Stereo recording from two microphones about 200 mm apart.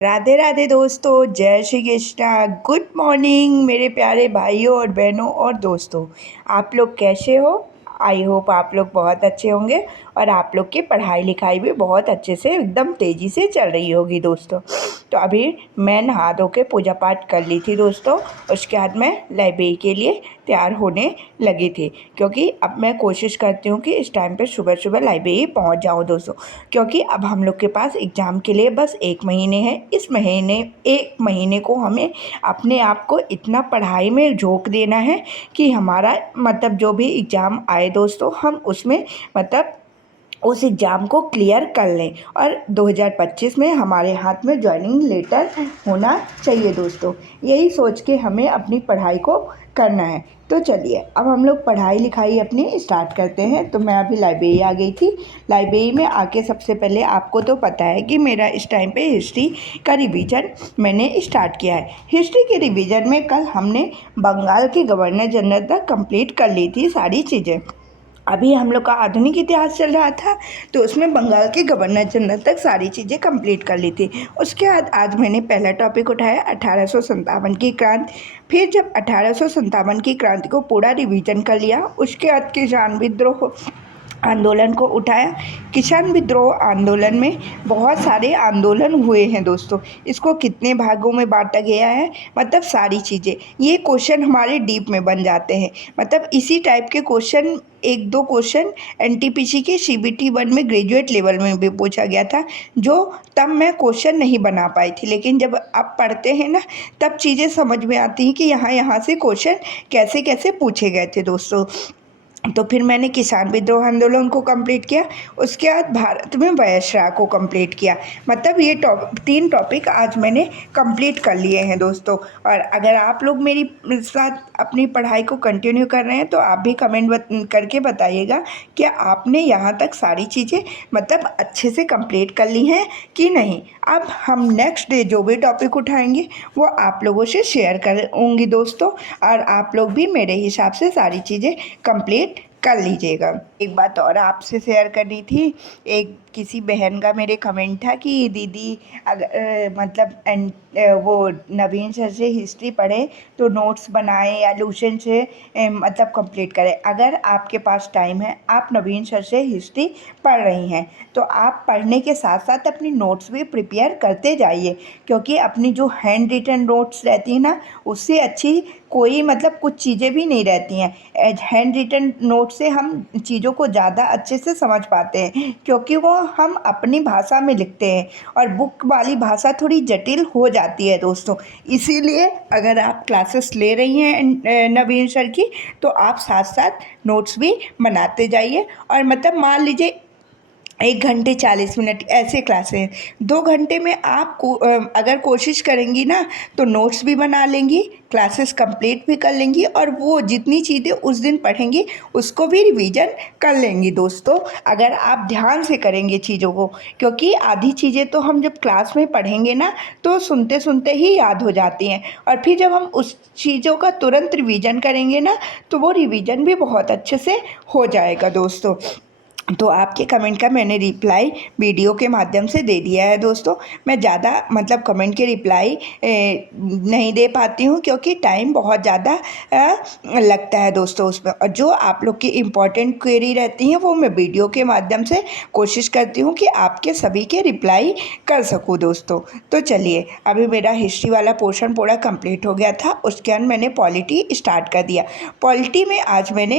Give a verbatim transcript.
राधे राधे दोस्तों, जय Shri Krishna. Good morning मेरे प्यारे भाइयों और बहनों और दोस्तों, आप लोग कैसे हो? आई होप आप लोग बहुत अच्छे होंगे और आप लोग की पढ़ाई लिखाई भी बहुत अच्छे से एकदम तेज़ी से चल रही होगी दोस्तों। तो अभी मैं नहा धो के पूजा पाठ कर ली थी दोस्तों। उसके बाद मैं लाइब्रेरी के लिए तैयार होने लगी थी, क्योंकि अब मैं कोशिश करती हूँ कि इस टाइम पे सुबह सुबह लाइब्रेरी पहुँच जाऊँ दोस्तों, क्योंकि अब हम लोग के पास एग्ज़ाम के लिए बस एक महीने है। इस महीने एक महीने को हमें अपने आप को इतना पढ़ाई में झोंक देना है कि हमारा मतलब जो भी एग्ज़ाम आए दोस्तों, हम उसमें मतलब उस एग्ज़ाम को क्लियर कर लें और दो हज़ार पच्चीस में हमारे हाथ में जॉइनिंग लेटर होना चाहिए दोस्तों। यही सोच के हमें अपनी पढ़ाई को करना है। तो चलिए अब हम लोग पढ़ाई लिखाई अपनी स्टार्ट करते हैं। तो मैं अभी लाइब्रेरी आ गई थी। लाइब्रेरी में आके सबसे पहले आपको तो पता है कि मेरा इस टाइम पे हिस्ट्री का रिवीजन मैंने स्टार्ट किया है। हिस्ट्री के रिवीजन में कल हमने बंगाल के गवर्नर जनरल तक कंप्लीट कर ली थी सारी चीज़ें। अभी हम लोग का आधुनिक इतिहास चल रहा था, तो उसमें बंगाल के गवर्नर जनरल तक सारी चीज़ें कंप्लीट कर ली थी। उसके बाद आज मैंने पहला टॉपिक उठाया अठारह सौ सत्तावन की क्रांति। फिर जब अठारह सौ सत्तावन की क्रांति को पूरा रिवीजन कर लिया, उसके बाद किसान विद्रोह आंदोलन को उठाया। किसान विद्रोह आंदोलन में बहुत सारे आंदोलन हुए हैं दोस्तों। इसको कितने भागों में बांटा गया है, मतलब सारी चीज़ें। ये क्वेश्चन हमारे डीप में बन जाते हैं। मतलब इसी टाइप के क्वेश्चन एक दो क्वेश्चन एनटीपीसी के सीबीटी वन में ग्रेजुएट लेवल में भी पूछा गया था, जो तब मैं क्वेश्चन नहीं बना पाई थी। लेकिन जब आप पढ़ते हैं ना, तब चीज़ें समझ में आती हैं कि यहाँ यहाँ से क्वेश्चन कैसे कैसे पूछे गए थे दोस्तों। तो फिर मैंने किसान विद्रोह आंदोलन को कंप्लीट किया। उसके बाद भारत में वायसराय को कंप्लीट किया। मतलब ये टॉप तीन टॉपिक आज मैंने कंप्लीट कर लिए हैं दोस्तों। और अगर आप लोग मेरी साथ अपनी पढ़ाई को कंटिन्यू कर रहे हैं, तो आप भी कमेंट बत, करके बताइएगा कि आपने यहाँ तक सारी चीज़ें मतलब अच्छे से कंप्लीट कर ली हैं कि नहीं। अब हम नेक्स्ट डे जो भी टॉपिक उठाएंगे वो आप लोगों से शेयर करूँगी दोस्तों, और आप लोग भी मेरे हिसाब से सारी चीज़ें कंप्लीट कर लीजिएगा। एक बात और आपसे शेयर करनी थी। एक किसी बहन का मेरे कमेंट था कि दीदी अगर मतलब एंड वो नवीन सर से हिस्ट्री पढ़े तो नोट्स बनाएं या लूसेंट से मतलब कंप्लीट करें। अगर आपके पास टाइम है, आप नवीन सर से हिस्ट्री पढ़ रही हैं, तो आप पढ़ने के साथ साथ अपनी नोट्स भी प्रिपेयर करते जाइए, क्योंकि अपनी जो हैंड रिटन नोट्स रहती हैं ना, उससे अच्छी कोई मतलब कुछ चीज़ें भी नहीं रहती हैं। हैंड रिटन नोट से हम चीज़ों को ज़्यादा अच्छे से समझ पाते हैं, क्योंकि वो हम अपनी भाषा में लिखते हैं और बुक वाली भाषा थोड़ी जटिल हो जाती है दोस्तों। इसीलिए अगर आप क्लासेस ले रही हैं नवीन सर की, तो आप साथ साथ नोट्स भी बनाते जाइए। और मतलब मान लीजिए एक घंटे चालीस मिनट ऐसे क्लासें हैं, दो घंटे में आप को, अगर कोशिश करेंगी ना, तो नोट्स भी बना लेंगी, क्लासेस कंप्लीट भी कर लेंगी, और वो जितनी चीज़ें उस दिन पढ़ेंगी उसको भी रिवीजन कर लेंगी दोस्तों, अगर आप ध्यान से करेंगे चीज़ों को। क्योंकि आधी चीज़ें तो हम जब क्लास में पढ़ेंगे ना, तो सुनते सुनते ही याद हो जाती हैं, और फिर जब हम उस चीज़ों का तुरंत रिवीजन करेंगे ना, तो वो रिवीजन भी बहुत अच्छे से हो जाएगा दोस्तों। तो आपके कमेंट का मैंने रिप्लाई वीडियो के माध्यम से दे दिया है दोस्तों। मैं ज़्यादा मतलब कमेंट के रिप्लाई नहीं दे पाती हूँ, क्योंकि टाइम बहुत ज़्यादा लगता है दोस्तों उसमें। और जो आप लोग की इम्पॉर्टेंट क्वेरी रहती हैं, वो मैं वीडियो के माध्यम से कोशिश करती हूँ कि आपके सभी के रिप्लाई कर सकूँ दोस्तों। तो चलिए, अभी मेरा हिस्ट्री वाला पोर्शन पूरा कंप्लीट हो गया था। उसके बाद मैंने पॉलिटी स्टार्ट कर दिया। पॉलिटी में आज मैंने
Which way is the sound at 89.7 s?
30° right (ahead or behind).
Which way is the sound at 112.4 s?
30° right (ahead or behind).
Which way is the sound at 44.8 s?
20° right (ahead or behind).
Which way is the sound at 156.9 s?
35° right (ahead or behind).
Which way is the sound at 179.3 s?
30° right (ahead or behind).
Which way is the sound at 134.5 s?
35° right (ahead or behind).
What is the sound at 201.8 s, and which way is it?
A woman's voice, 30° right (ahead or behind).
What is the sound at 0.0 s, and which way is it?
Speech, 35° right (ahead or behind).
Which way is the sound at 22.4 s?
30° right (ahead or behind).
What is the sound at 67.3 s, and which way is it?
A woman's voice, 30° right (ahead or behind).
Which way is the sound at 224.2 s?
35° right (ahead or behind).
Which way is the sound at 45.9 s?
20° right (ahead or behind).